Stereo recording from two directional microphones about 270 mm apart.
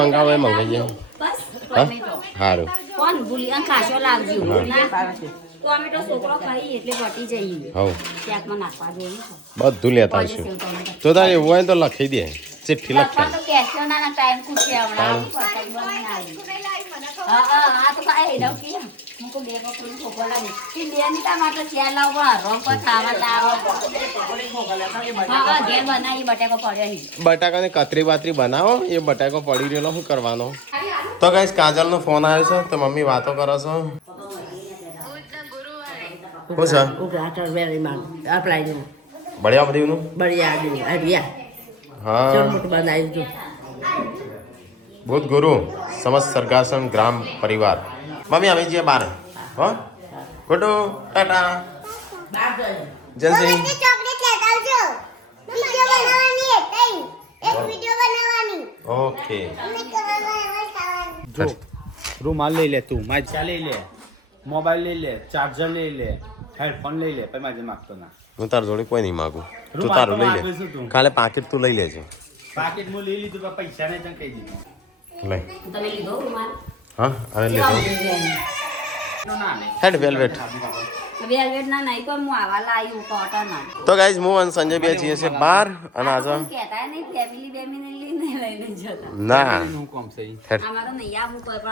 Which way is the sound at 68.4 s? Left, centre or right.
Centre.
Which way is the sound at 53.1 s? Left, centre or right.
Centre.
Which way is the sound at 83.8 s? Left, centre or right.
Centre.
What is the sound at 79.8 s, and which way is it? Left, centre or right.
A man's voice, centre.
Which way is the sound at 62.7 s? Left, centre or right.
Right.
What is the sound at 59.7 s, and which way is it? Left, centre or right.
Child singing, centre.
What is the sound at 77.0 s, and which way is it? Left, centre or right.
A man's voice, centre.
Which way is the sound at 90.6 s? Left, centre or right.
Left.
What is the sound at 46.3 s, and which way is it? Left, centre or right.
A man's voice, centre.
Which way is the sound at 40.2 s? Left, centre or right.
Right.